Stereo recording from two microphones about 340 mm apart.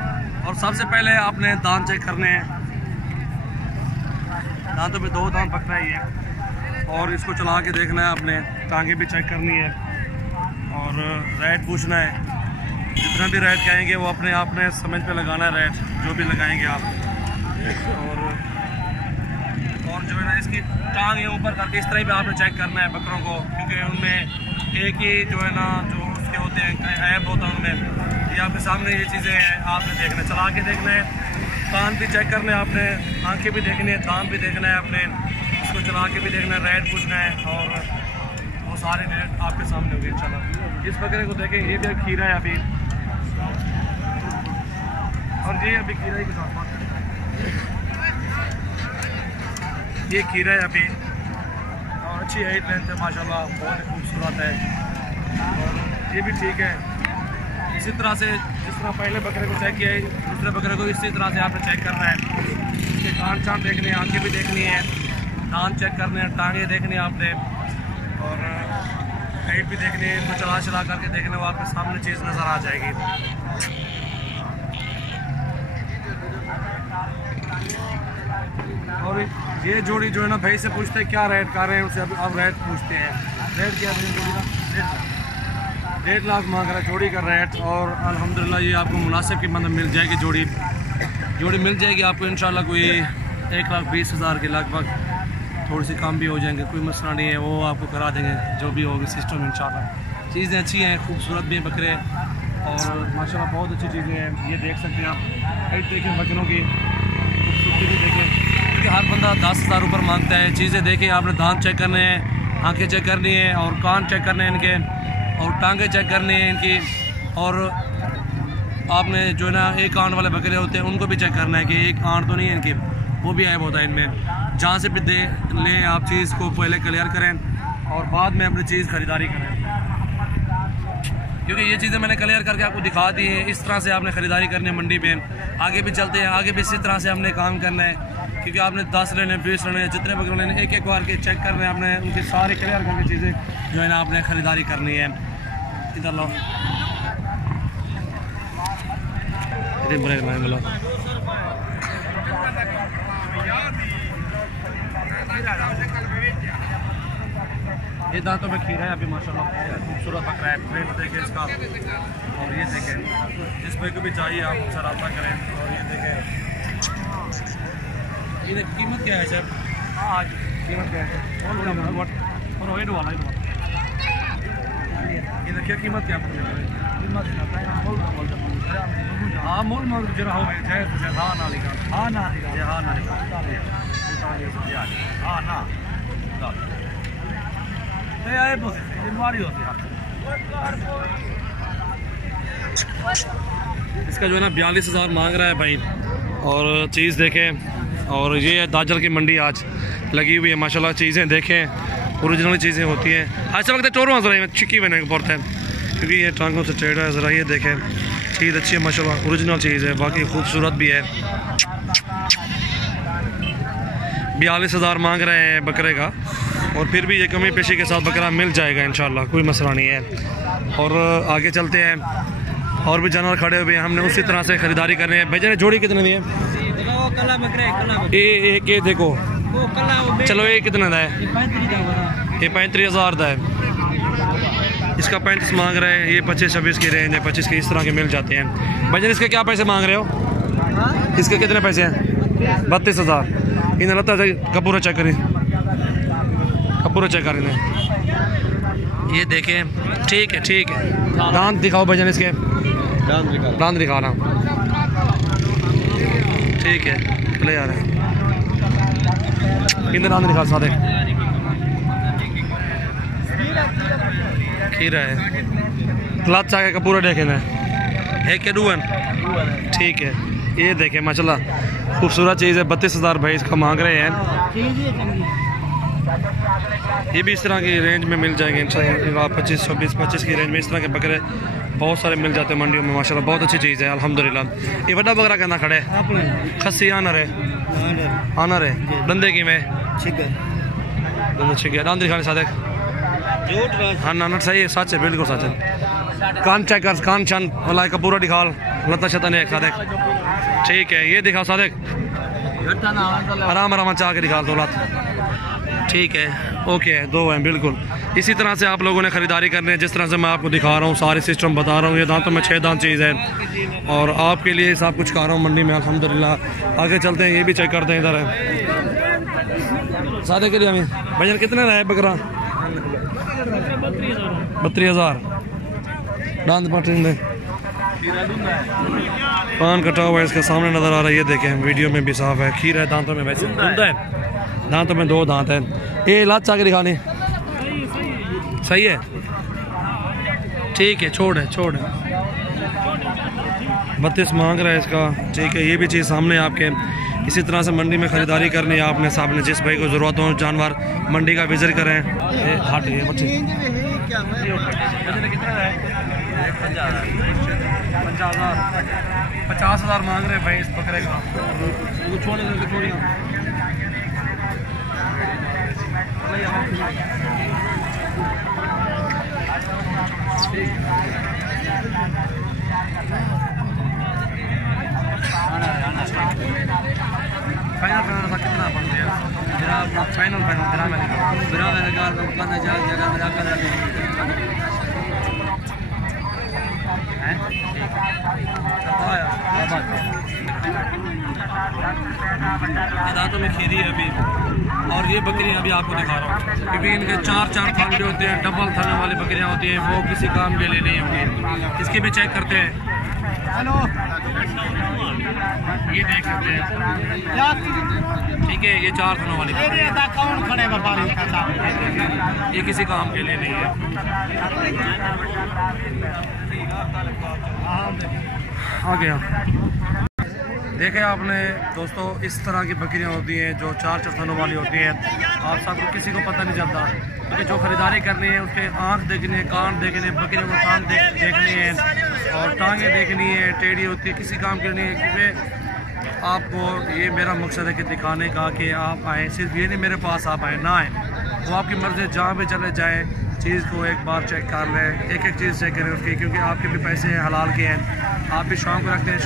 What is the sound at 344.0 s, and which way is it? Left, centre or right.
A man's voice, centre.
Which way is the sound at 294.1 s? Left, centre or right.
Centre.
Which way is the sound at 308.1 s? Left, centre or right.
Centre.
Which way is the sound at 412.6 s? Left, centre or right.
Centre.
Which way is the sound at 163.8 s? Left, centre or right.
Centre.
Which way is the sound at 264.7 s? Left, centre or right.
Centre.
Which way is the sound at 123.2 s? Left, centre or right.
Centre.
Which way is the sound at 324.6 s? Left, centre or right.
Centre.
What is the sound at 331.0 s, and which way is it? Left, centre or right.
A man's voice, centre.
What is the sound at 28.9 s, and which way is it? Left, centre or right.
Speech, centre.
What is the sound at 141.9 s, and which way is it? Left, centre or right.
Speech, centre.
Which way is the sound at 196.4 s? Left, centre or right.
Centre.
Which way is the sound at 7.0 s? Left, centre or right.
Centre.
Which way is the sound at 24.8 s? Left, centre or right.
Centre.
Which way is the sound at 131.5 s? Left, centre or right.
Centre.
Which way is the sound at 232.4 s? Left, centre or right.
Centre.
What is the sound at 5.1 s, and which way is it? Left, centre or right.
Speech, centre.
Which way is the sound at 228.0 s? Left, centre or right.
Centre.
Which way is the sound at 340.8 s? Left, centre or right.
Centre.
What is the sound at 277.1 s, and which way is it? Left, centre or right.
Speech, centre.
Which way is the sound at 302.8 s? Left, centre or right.
Centre.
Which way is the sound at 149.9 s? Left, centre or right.
Centre.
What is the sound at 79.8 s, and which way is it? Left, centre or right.
Speech, centre.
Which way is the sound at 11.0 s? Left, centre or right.
Centre.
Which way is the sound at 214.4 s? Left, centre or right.
Centre.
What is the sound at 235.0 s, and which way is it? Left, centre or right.
Speech, centre.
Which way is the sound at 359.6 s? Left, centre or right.
Centre.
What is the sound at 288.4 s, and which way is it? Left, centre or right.
Speech, centre.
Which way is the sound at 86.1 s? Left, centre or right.
Centre.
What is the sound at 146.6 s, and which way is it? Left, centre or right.
Sheep, centre.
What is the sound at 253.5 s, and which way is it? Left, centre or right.
Speech, centre.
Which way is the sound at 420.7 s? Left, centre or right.
Right.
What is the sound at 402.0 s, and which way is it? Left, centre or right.
Speech, centre.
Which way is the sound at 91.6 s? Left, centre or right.
Left.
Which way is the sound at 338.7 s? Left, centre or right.
Centre.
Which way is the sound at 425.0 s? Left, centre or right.
Right.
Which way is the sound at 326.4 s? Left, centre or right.
Centre.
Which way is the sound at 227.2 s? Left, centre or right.
Right.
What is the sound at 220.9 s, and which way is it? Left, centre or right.
Speech, centre.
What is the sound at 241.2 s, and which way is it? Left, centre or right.
Speech, centre.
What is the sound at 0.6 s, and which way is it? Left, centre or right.
Speech, centre.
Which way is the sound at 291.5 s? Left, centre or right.
Centre.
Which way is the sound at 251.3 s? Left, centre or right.
Centre.